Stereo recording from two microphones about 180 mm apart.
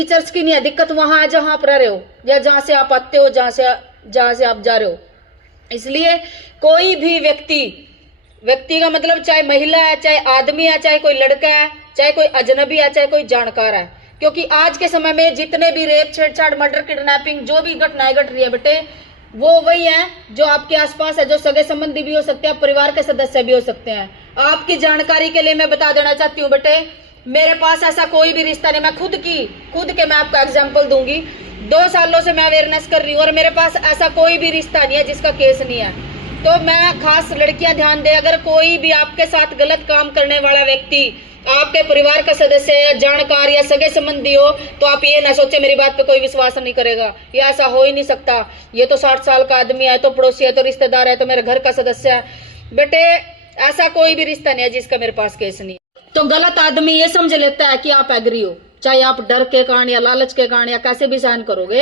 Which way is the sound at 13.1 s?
30° right (ahead or behind).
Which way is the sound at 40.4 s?
50° right (ahead or behind).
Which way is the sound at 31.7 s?
30° right (ahead or behind).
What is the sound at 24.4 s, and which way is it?
A woman's voice, 20° right (ahead or behind).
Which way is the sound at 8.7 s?
35° right (ahead or behind).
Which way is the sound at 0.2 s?
35° right (ahead or behind).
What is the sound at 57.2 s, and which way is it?
A woman's voice, 35° right (ahead or behind).